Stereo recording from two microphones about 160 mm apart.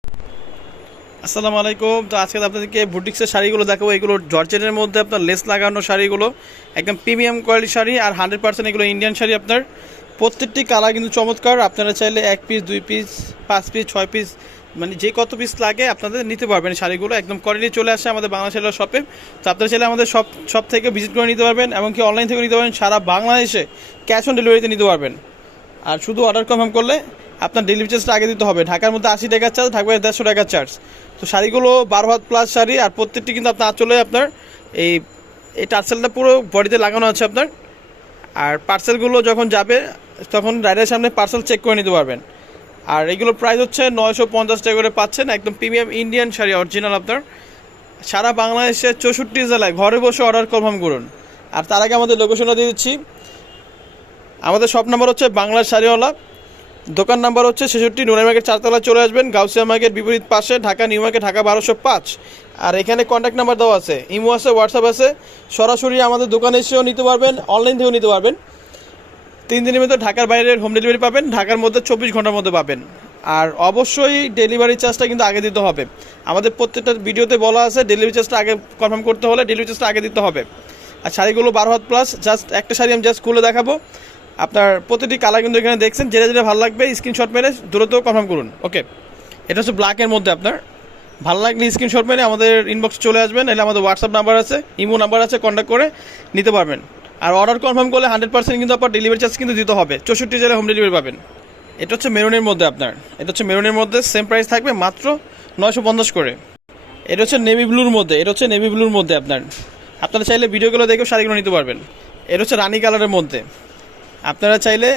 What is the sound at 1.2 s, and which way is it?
Speech, centre (ahead or behind).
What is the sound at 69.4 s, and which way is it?
A man's voice, 20° right (ahead or behind).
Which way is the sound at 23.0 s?
20° right (ahead or behind).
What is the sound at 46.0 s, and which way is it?
A man's voice, 5° right (ahead or behind).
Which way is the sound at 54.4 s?
5° right (ahead or behind).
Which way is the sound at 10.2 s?
25° right (ahead or behind).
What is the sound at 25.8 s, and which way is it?
A man's voice, 15° left (ahead or behind).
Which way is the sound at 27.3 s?
15° right (ahead or behind).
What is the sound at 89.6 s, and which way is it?
A man's voice, 25° right (ahead or behind).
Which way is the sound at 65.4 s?
20° right (ahead or behind).